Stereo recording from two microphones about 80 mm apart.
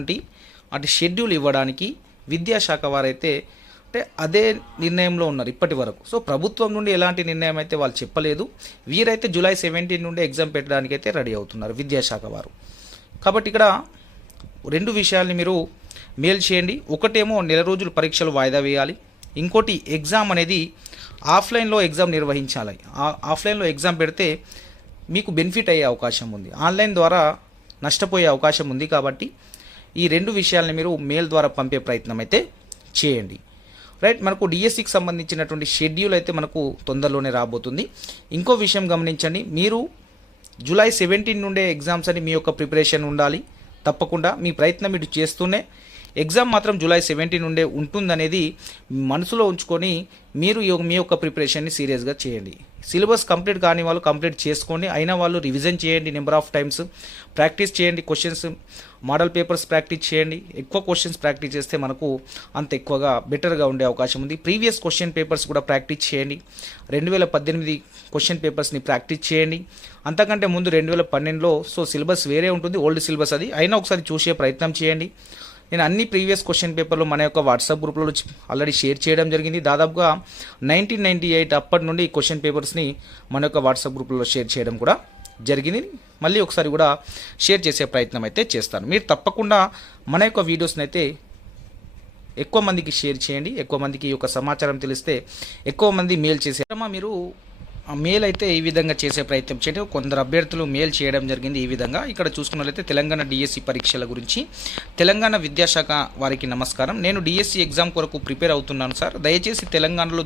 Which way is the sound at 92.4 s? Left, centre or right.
Right.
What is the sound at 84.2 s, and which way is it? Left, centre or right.
Speech, right.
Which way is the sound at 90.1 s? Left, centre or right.
Right.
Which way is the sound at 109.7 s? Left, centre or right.
Centre.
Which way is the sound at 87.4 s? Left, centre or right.
Centre.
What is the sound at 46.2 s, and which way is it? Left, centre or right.
Speech, centre.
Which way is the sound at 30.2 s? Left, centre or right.
Right.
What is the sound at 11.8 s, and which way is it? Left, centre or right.
A man's voice, right.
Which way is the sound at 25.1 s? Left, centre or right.
Right.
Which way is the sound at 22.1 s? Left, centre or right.
Right.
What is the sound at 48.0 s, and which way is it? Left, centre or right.
Speech, centre.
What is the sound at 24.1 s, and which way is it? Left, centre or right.
Speech, right.